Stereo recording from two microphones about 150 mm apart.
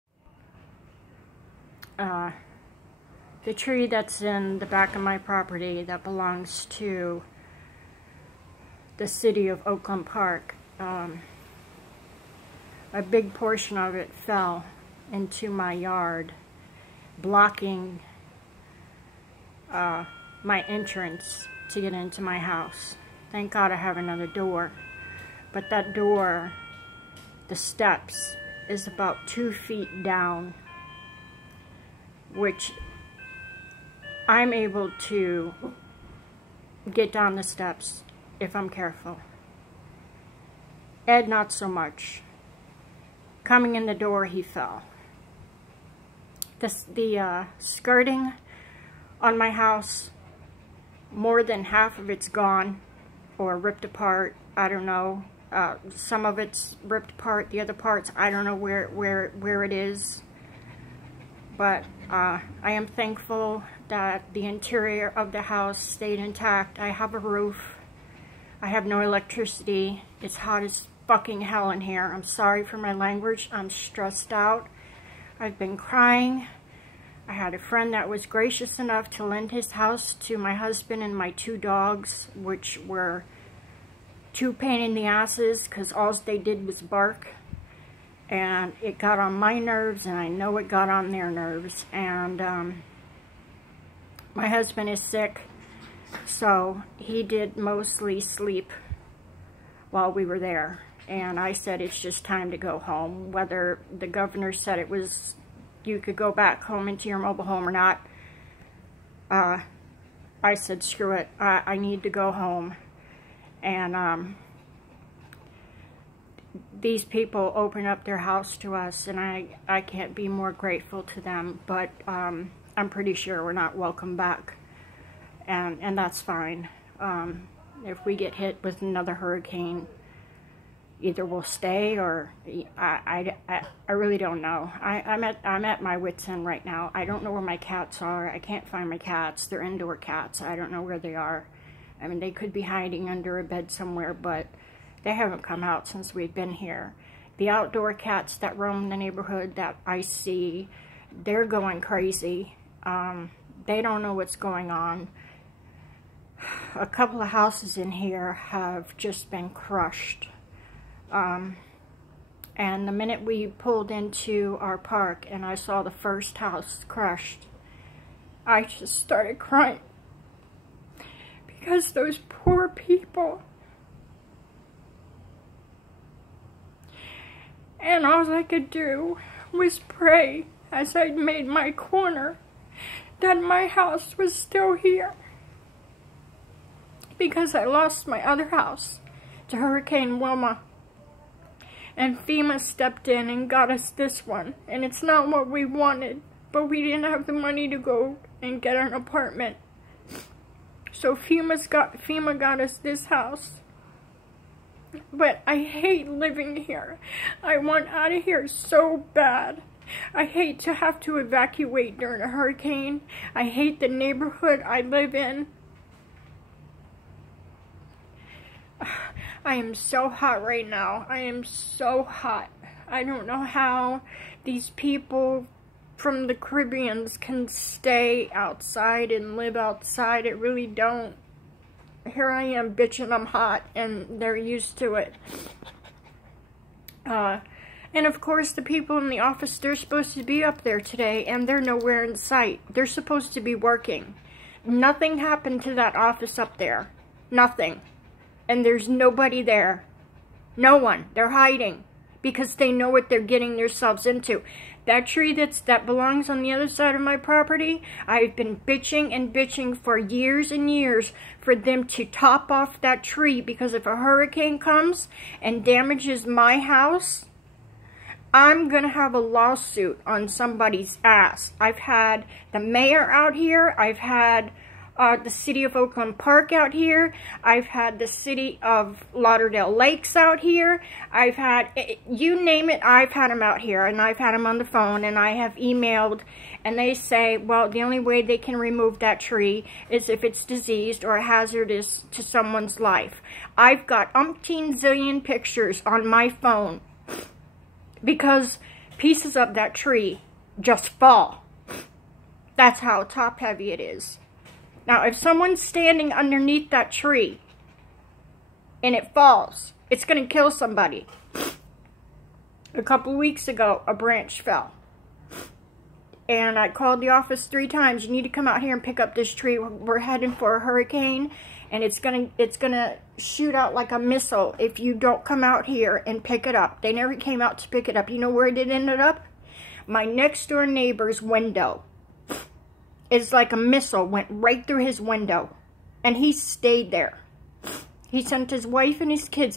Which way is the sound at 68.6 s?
15° left (ahead or behind).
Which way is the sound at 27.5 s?
15° left (ahead or behind).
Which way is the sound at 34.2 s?
15° left (ahead or behind).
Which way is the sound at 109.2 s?
20° left (ahead or behind).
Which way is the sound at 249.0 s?
15° left (ahead or behind).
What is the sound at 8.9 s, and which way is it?
Speech, 15° left (ahead or behind).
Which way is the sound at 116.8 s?
10° left (ahead or behind).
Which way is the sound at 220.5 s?
10° left (ahead or behind).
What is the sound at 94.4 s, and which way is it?
A woman's voice, 10° left (ahead or behind).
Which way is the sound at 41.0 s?
15° left (ahead or behind).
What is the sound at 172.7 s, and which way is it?
A woman's voice, 10° left (ahead or behind).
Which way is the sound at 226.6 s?
10° left (ahead or behind).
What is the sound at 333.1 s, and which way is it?
A woman's voice, 15° left (ahead or behind).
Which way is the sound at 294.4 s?
10° left (ahead or behind).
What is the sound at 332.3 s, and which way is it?
Sneeze, 10° left (ahead or behind).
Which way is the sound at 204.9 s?
10° left (ahead or behind).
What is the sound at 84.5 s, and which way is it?
A woman's voice, 10° left (ahead or behind).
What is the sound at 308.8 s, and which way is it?
A woman's voice, 10° left (ahead or behind).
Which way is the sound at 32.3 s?
15° left (ahead or behind).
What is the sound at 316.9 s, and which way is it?
A woman's voice, 10° left (ahead or behind).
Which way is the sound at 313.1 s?
10° left (ahead or behind).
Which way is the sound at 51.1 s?
10° left (ahead or behind).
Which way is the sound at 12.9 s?
15° left (ahead or behind).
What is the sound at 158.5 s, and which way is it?
A woman's voice, 10° left (ahead or behind).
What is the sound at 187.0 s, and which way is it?
A woman's voice, 10° left (ahead or behind).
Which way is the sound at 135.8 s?
10° left (ahead or behind).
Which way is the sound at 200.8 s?
10° left (ahead or behind).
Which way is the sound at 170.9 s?
10° left (ahead or behind).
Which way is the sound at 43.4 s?
15° left (ahead or behind).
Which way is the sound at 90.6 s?
10° left (ahead or behind).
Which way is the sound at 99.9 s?
15° left (ahead or behind).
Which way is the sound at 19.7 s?
15° left (ahead or behind).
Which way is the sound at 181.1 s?
10° left (ahead or behind).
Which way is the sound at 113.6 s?
15° left (ahead or behind).